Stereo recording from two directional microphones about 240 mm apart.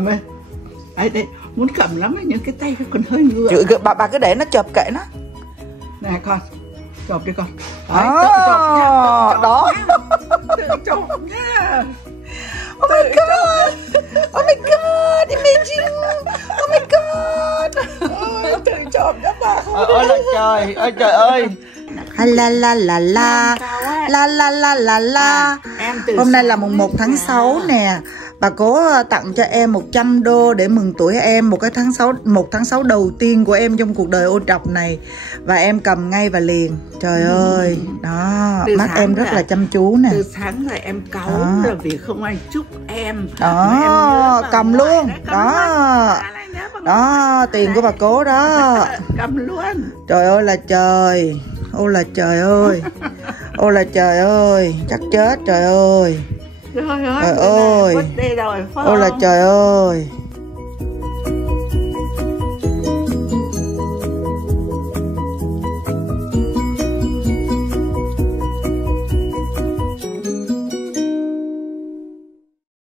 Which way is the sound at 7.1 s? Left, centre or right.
Right.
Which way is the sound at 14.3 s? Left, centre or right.
Centre.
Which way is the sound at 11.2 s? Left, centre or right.
Right.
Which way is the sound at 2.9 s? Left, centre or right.
Right.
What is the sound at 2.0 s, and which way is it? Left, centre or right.
Speech, right.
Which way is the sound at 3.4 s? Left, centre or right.
Centre.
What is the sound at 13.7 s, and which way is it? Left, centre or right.
Speech, right.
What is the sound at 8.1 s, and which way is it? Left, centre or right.
Speech, centre.